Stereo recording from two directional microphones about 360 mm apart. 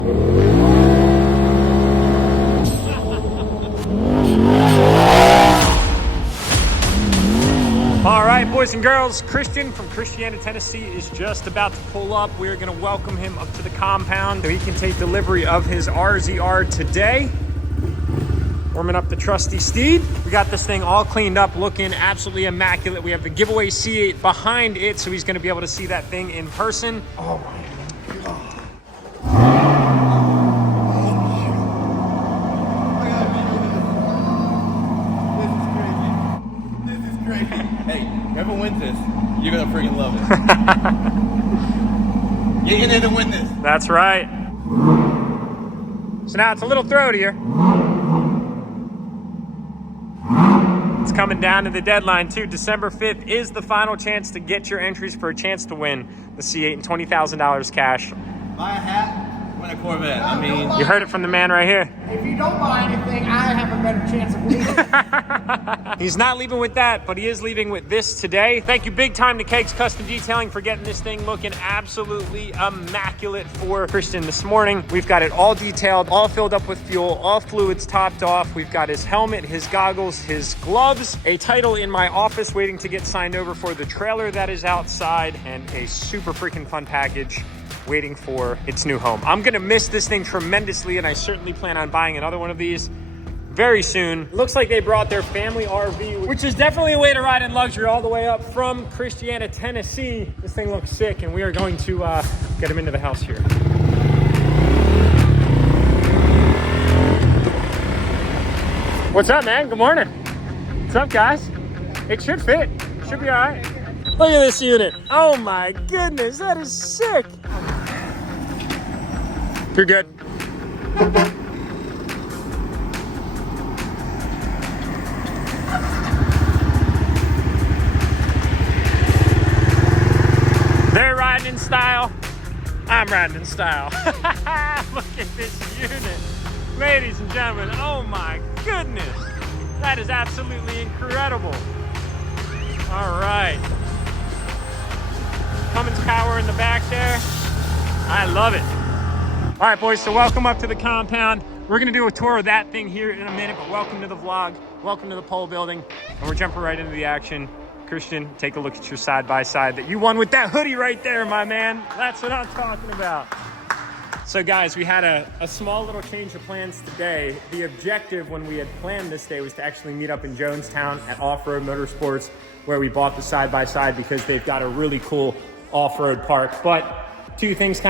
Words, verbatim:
All right, boys and girls, Christian from Christiana, Tennessee is just about to pull up. We're gonna welcome him up to the compound so he can take delivery of his R Z R today. Warming up the trusty steed. We got this thing all cleaned up, looking absolutely immaculate. We have the giveaway C eight behind it, so he's gonna be able to see that thing in person. Oh my God. Hey, whoever wins this, you're gonna freaking love it. You're in there to win this. That's right. So now it's a little throatier. It's coming down to the deadline too. December fifth is the final chance to get your entries for a chance to win the C eight and twenty thousand dollars cash. Buy a hat, win a Corvette. No, I mean, you heard it from the man right here. If you don't buy anything, I have a better chance of winning. He's not leaving with that, but he is leaving with this today. Thank you big time to Kegs Custom Detailing for getting this thing looking absolutely immaculate for Christian this morning. We've got it all detailed, all filled up with fuel, all fluids topped off. We've got his helmet, his goggles, his gloves, a title in my office waiting to get signed over for the trailer that is outside, and a super freaking fun package waiting for its new home. I'm gonna miss this thing tremendously, and I certainly plan on buying another one of these very soon. Looks like they brought their family R V, which is definitely a way to ride in luxury, all the way up from Christiana, Tennessee. This thing looks sick, and we are going to uh, get him into the house here. What's up, man? Good morning. What's up, guys? It should fit. Should be all right. Look at this unit. Oh my goodness, that is sick. You're good. They're riding in style. I'm riding in style. Look at this unit. Ladies and gentlemen, oh my goodness. That is absolutely incredible. All right. Cummins power in the back there. I love it. All right, boys, so welcome up to the compound. We're gonna do a tour of that thing here in a minute, but welcome to the vlog. Welcome to the pole building. And we're jumping right into the action. Christian, take a look at your side-by-side that you won with that hoodie right there, my man. That's what I'm talking about. So guys, we had a, a small little change of plans today. The objective when we had planned this day was to actually meet up in Jonestown at Off-Road Motorsports, where we bought the side-by-side because they've got a really cool off-road park. But two things kind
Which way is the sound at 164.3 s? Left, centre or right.
Centre.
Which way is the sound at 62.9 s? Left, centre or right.
Centre.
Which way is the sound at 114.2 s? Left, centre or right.
Centre.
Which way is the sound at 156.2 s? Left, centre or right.
Centre.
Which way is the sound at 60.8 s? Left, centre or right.
Centre.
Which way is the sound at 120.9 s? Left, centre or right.
Left.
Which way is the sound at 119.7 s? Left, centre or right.
Centre.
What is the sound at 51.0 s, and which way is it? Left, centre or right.
Speech, centre.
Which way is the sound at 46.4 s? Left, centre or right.
Centre.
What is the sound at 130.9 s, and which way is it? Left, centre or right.
Music, centre.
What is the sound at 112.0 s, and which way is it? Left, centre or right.
Speech, centre.